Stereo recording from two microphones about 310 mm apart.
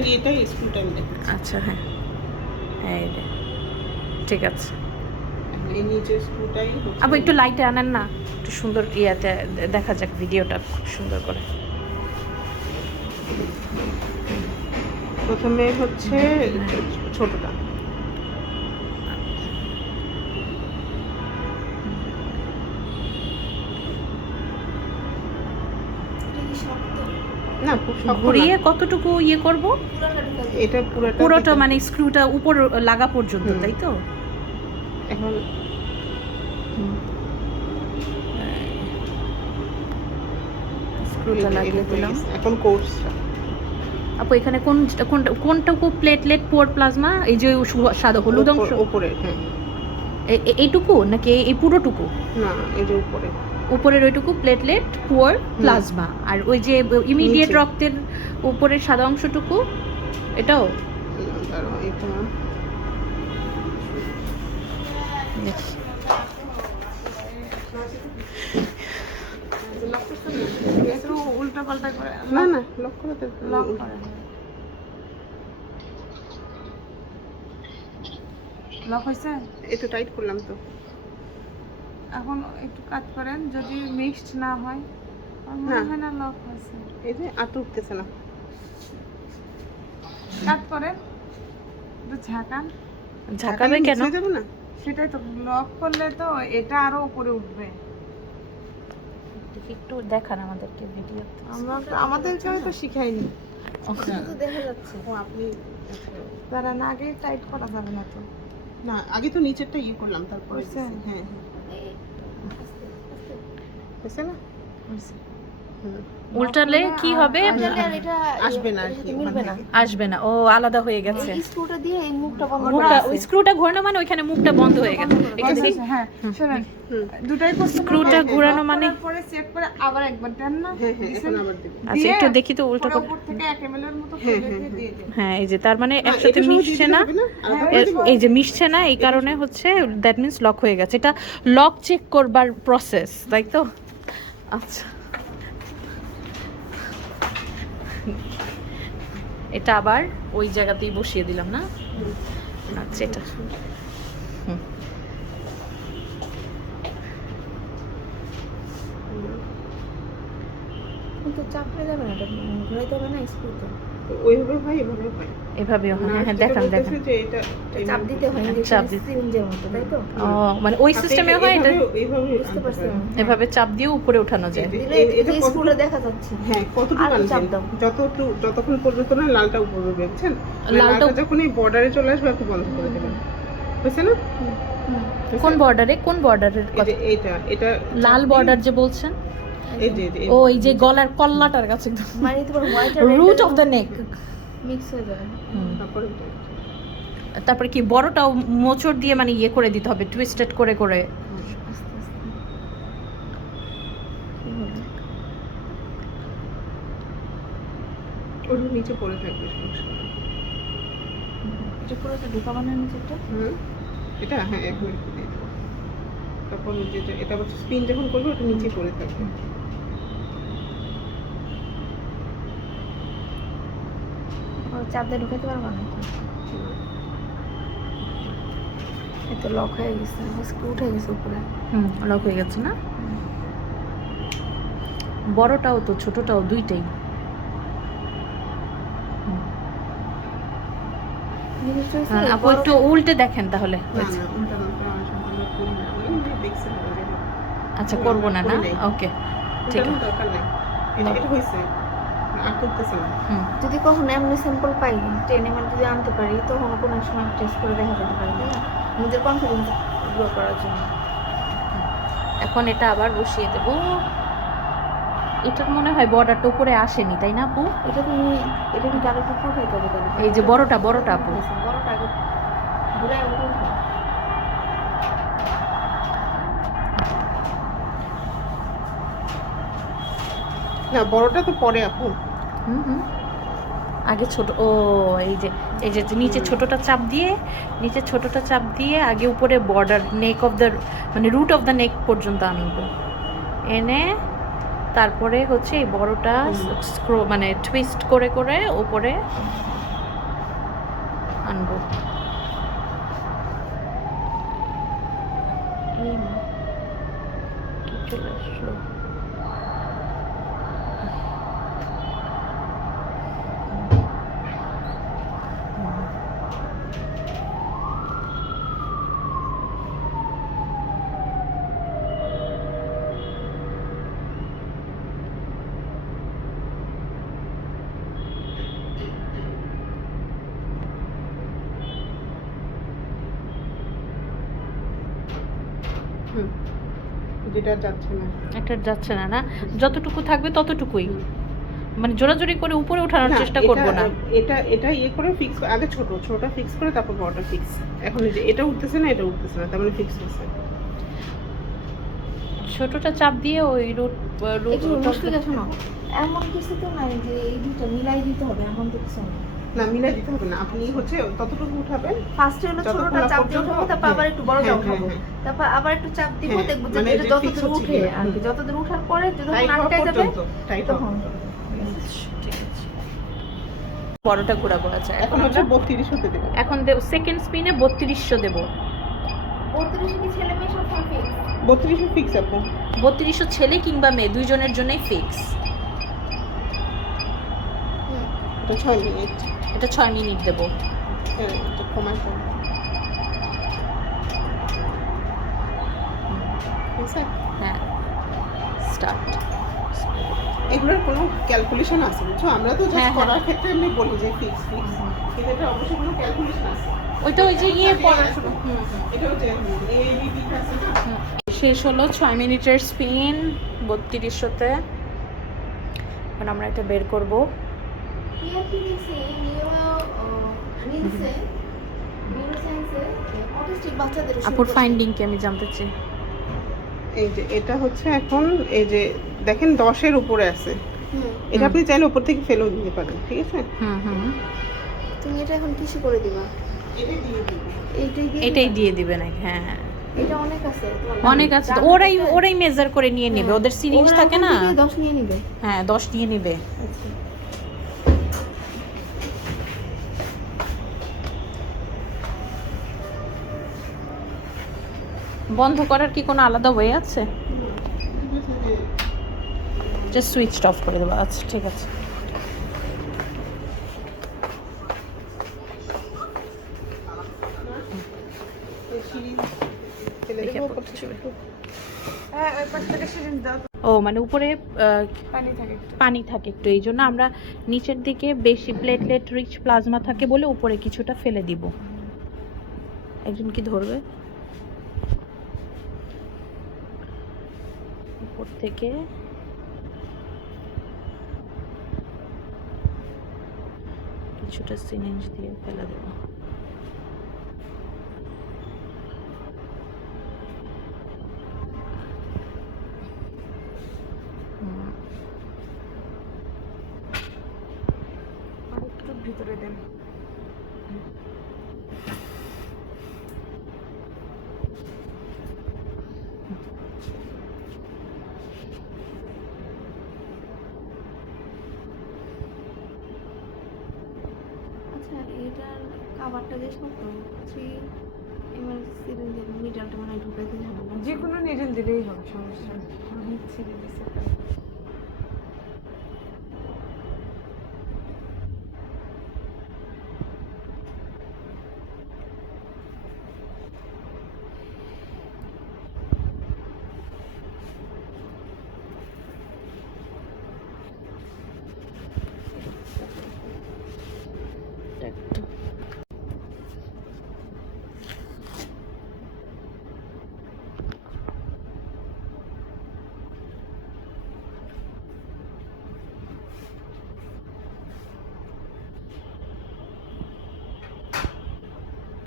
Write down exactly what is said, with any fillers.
এটা স্ক্রুটা আমি দেখাচ্ছি। আচ্ছা হ্যাঁ এই যে ঠিক আছে। এই নিচে স্ক্রুটাই আপু একটু লাইটে আনেন না, একটু সুন্দর ইয়াতে দেখা যাক ভিডিওটা খুব সুন্দর করে। প্রথমে হচ্ছে ছোটটা, না খুব ঘুরিয়ে কতটুকু ইয়ে করব, এটা পুরোটা পুরোটা মানে স্ক্রুটা উপর লাগা পর্যন্ত, তাই তো? এখন স্ক্রুটা লাগিয়ে দিলাম। এখন কোর্সটা আপু এখানে কোন কোনটা কোনটাকু প্লেটলেট পোর প্লাজমা, এই যে সাদা হলুদ অংশ উপরে, হ্যাঁ এইটুকু নাকি এই পুরোটুকু? না এই যে উপরে উপরের ওইটুকু প্লেটলেট পোর প্লাজমা, আর ওই যে ইমিডিয়েট রক্তের উপরের সাদা অংশটুকু এটাও? এটা একটু উল্টা পাল্টা করে, না না লক করতে লক করে লক হয়েছে। একটু টাইট করলাম তো, এখন একটু কাজ করেন, যদি মিক্সড না হয়। না না লক হয়েছে, এই যে আট উঠতেছে না, কাজ করেন তো ঝাঁকান। ঝাঁকাবে কেন? যাবে না সেটাই তো, লক করলে তো এটা আরো উপরে উঠবে। একটু দেখান আমাদেরকে ভিডিও, আমরা আমাদেরকে তো শিখাইনি, শুধু দেখা যাচ্ছে। ও আপনি তারা না আগে টাইট করা যাবে না তো? না আগে তো নিচেরটা ইয়ে করলাম, তারপরে হ্যাঁ হ্যাঁ হয়েছে না, হয়েছে। উল্টালে কি হবে? এটা আসবে না, মিলবে না, আসবে না। ও আলাদা হয়ে গেছে। স্ক্রুটা দিয়ে এই মুখটা বন্ধ করা, স্ক্রুটা ঘোরানো মানে ওখানে মুখটা বন্ধ হয়ে গেছে। হ্যাঁ শুনুন, দুটাই স্ক্রুটা ঘোরানো মানে পরে চেক করে আবার একবার দেন না, এখন আবার দেব। আচ্ছা একটু দেখি তো উল্টা উপর থেকে এক এম এল এর মতো ফেলে দিয়ে দেন। হ্যাঁ এই যে তার মানে একসাথে মিশছে না, এই যে মিশছে না, এই কারণে হচ্ছে দ্যাট মিন্স লক হয়ে গেছে। এটা লক চেক করবার প্রসেস, তাই তো? আচ্ছা এটা আবার ওই জায়গাতেই বসিয়ে দিলাম না? আচ্ছা এটা কিন্তু চাপ হয়ে যাবে না, ঘুরাইতে হবে না স্ক্রুতে। ওইভাবে হয়, এভাবে হয়, এভাবেও হয়। হ্যাঁ দেখান দেখান, এটা চাপ দিতে হয় ইনজেকশন সিরিঞ্জের মতো, তাই তো? ও মানে ওই সিস্টেমে হয় এটা, এইভাবে বুঝতে পারছেন? এভাবে চাপ দিয়ে উপরে ওঠানো যায়। এটা স্ক্রুটা দেখা যাচ্ছে। হ্যাঁ কতটুকু চাপ দাও, যতটুকু যতক্ষণ পর্যন্ত না লালটা উপরে উঠবে, বুঝছেন? লালটা যখন এই বর্ডারে চলে আসবে আপনি বন্ধ করে দেবেন, বুঝছেন না? কোন বর্ডারে? কোন বর্ডারের কথা? এটা এটা লাল বর্ডার যে বলছেন, ও এই যে গলার কল্লাটার কাছে মানে তোমার white root of the neck mix হয়ে যাবে। তারপরে তারপরে কি বড়টাও মোচড় দিয়ে মানে ইয়ে করে দিতে হবে, টুইস্টেড করে করে। ওর নিচে পড়ে থাকবে, এটা পুরোটা ঢোকাবো না নিচেটা? হুম এটা হ্যাঁ এক মিনিট দিয়ে দেবো। তারপর যেটা এটা আবার স্পিন যখন করবে ওটা নিচে পড়ে থাকবে। চাপ দিয়ে ঢুকাতে পারবো না, এটা লক হয়ে গেছে, স্ক্রু উঠে গেছে উপরে। হুম লক হয়ে গেছে না? বড়টাও তো ছোটটাও দুইটাই। আপু একটু উল্টে দেখেন তাহলে। আচ্ছা করবো না না, ওকে ঠিক আছে। এটা হইছে আর করতেছ না। যদি কখনো এমনি স্যাম্পল পাই টেন এম এল যদি আনতে পারি তখন কোনো এক সময় টেস্ট করে দেখা যেতে পারে, তাই না? নিজের কনফিডেন্স গ্রো করার জন্য। এখন এটা আবার বসিয়ে দেব। এটার মনে হয় বর্ডারটা উপরে আসেনি, তাই না আপু? এটা তুমি এটা কিন্তু আগে থেকে উঠাইতে হবে তাহলে। এই যে বড়টা বড়টা আপু, বড়টা আগে ঘুরায় উঠে উঠে না, বড়টা তো পরে আপু। হুম হুম আগে ছোট। ও এই যে এই যে নিচে ছোটটা চাপ দিয়ে, নিচে ছোটটা চাপ দিয়ে আগে উপরে বর্ডার নেক অফ দ্য মানে রুট অফ দ্য নেক পর্যন্ত আনবো, এনে তারপরে হচ্ছে এই বড়টা স্ক্রু মানে টুইস্ট করে করে উপরে আনবো। এই মা কি চলে আসলো, দুইটা যাচ্ছে না, একটা যাচ্ছে না। না যতটুকু থাকবে ততটুকুই, মানে জোরাজোরি করে উপরে ওঠানোর চেষ্টা করব না। এটা এটা ইয়ে করে ফিক্স, আগে ছোট ছোটটা ফিক্স করে তারপর বড়টা ফিক্স। এখন এই যে এটা উঠতেছে না, এটা উঠতেছে না, তার মানে ফিক্স হচ্ছে। ছোটটা চাপ দিয়ে ওই রুট রুট শোনো, এমন কিছু তো নাই যে এই দুটো মিলাই দিতে হবে, এমন কিছু না, মিলাই দিতে হবে না। আপনি হচ্ছে ততটুকু উঠাবেন, ফার্স্টে হলো ছোটটা চাপ দিয়ে উঠাবো, তারপর আবার একটু বড়টা উঠাবো, তারপর আবার একটু চাপ দিব, দেখব যে এটা যতদূর উঠে আর কি, যতদূর উঠার পরে যখন আটকে যাবে তখন ঠিক আছে। বড়টা ঘোরাবো। আচ্ছা এখন হচ্ছে বত্রিশশো দেব, এখন সেকেন্ড স্পিনে বত্রিশশো দেব। বত্রিশশো কি ছেলে মেয়ে সব ফিক্স? বত্রিশশো ফিক্স আপু, বত্রিশশো ছেলে কিংবা মেয়ে দুইজনের জন্যই ফিক্স। এটা ছয় মিনিট, এটা ছয় মিনিট দেব। হ্যাঁ এটা কমাই দাও। হ্যাঁ স্টার্ট। এগুলোর কোনো ক্যালকুলেশন আছে বুঝছো, আমরা তো জাস্ট করার ক্ষেত্রে এমনি বলি যে ফিক্স ফিক্স, কিন্তু এটা অবশ্যই কোনো ক্যালকুলেশন আছে। ওইটা ওই যে ইয়ে পড়াশোনা, হুম এটা হচ্ছে এই বিটা আছে না। শেষ হলো ছয় মিনিটের স্পিন বত্রিশশোতে। এখন আমরা এটা বের করব। Here he is saying neuro Nielsen neuroscience autistic বাচ্চাদের আপুর ফাইন্ডিং কি আমি জানতে চাই। এই যে এটা হচ্ছে এখন এই যে দেখেন দশের উপরে আছে, এটা আপনি চাইলে উপর থেকে ফেলও দিতে পারেন, ঠিক আছে। হুম হুম তুমি এটা এখন কিসে করে দিবা? এটাই দিয়ে দিবে, এইটাই দিয়ে এটাই দিয়ে দিবে না। হ্যাঁ হ্যাঁ এটা অনেক আছে, অনেক আছে, ওরাই ওরাই মেজার করে নিয়ে নেবে, ওদের সিরিঞ্জ থাকে না, দশ নিয়ে নেবে। হ্যাঁ দশ নিয়ে নেবে। আচ্ছা বন্ধ করার কি কোনো আলাদা ওয়ে আছে? জাস্ট সুইচ অফ করে দেবো। আচ্ছা ঠিক আছে। ও মানে উপরে পানি থাকে, পানি থাকে একটু, এই জন্য আমরা নিচের দিকে বেশি প্লেটলেট রিচ প্লাজমা থাকে বলে উপরে কিছুটা ফেলে দিব। একজন কি ধরবে উপর থেকে? কিছুটা সিরিঞ্জ দিয়ে ফেলে দেব। আর একটু ভিতরে দেন। খাবারটা দেশ মতো থ্রি এমএল সিরিঞ্জ দিয়ে নিডলটা মানে ঢুকাইতে হবে না, যে কোনো নিডল দিলেই হবে, সমস্যা নেই। আমি ছিঁড়ে দিছি।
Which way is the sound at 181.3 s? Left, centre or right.
Left.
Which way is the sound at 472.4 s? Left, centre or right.
Centre.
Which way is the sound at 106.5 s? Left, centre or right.
Left.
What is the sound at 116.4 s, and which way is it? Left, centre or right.
A woman's voice, centre.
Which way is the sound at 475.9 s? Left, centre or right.
Left.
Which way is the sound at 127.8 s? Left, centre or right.
Centre.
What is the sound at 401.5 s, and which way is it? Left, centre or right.
A woman's voice, centre.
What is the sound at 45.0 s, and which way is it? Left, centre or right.
Speech, centre.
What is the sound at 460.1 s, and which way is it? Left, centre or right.
A woman's voice, centre.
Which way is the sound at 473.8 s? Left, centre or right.
Left.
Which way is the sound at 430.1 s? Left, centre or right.
Centre.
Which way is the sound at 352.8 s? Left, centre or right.
Centre.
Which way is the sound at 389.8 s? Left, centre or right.
Centre.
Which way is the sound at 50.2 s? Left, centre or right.
Centre.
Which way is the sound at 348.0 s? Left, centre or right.
Centre.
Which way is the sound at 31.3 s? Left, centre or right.
Centre.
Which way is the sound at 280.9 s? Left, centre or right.
Centre.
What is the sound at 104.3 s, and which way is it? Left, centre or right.
A woman's voice, centre.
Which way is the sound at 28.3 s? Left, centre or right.
Centre.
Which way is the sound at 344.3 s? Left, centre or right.
Centre.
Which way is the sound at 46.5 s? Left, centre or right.
Centre.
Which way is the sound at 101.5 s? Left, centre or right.
Centre.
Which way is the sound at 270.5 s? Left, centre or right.
Centre.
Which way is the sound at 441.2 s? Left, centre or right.
Centre.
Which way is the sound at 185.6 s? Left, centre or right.
Centre.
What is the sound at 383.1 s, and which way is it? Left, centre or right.
A woman's voice, centre.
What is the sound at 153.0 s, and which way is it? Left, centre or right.
Speech, centre.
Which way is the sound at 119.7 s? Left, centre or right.
Centre.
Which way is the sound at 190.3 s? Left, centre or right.
Centre.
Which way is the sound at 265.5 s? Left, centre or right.
Centre.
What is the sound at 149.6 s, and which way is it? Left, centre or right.
Speech, centre.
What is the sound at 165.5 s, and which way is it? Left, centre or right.
Speech, centre.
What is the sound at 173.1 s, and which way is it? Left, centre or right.
A woman's voice, centre.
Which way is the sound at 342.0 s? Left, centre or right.
Centre.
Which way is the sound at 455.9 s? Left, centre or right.
Centre.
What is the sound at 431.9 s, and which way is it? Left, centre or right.
A woman's voice, centre.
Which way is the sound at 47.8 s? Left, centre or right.
Centre.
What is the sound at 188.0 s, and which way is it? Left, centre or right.
A woman's voice, centre.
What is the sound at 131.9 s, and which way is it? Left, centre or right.
A woman's voice, centre.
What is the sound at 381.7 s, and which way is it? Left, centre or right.
Speech, left.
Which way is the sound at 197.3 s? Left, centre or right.
Centre.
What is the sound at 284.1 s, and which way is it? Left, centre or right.
Speech, centre.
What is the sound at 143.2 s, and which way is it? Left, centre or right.
Speech, centre.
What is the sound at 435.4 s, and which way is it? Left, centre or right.
A woman's voice, centre.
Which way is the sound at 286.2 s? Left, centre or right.
Centre.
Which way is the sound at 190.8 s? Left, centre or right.
Centre.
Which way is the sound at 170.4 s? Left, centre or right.
Centre.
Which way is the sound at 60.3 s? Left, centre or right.
Centre.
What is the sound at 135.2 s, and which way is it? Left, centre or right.
A woman's voice, centre.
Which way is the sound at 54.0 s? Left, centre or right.
Centre.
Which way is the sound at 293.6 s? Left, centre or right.
Centre.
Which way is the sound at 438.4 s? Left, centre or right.
Centre.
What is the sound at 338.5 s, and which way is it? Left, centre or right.
A woman's voice, centre.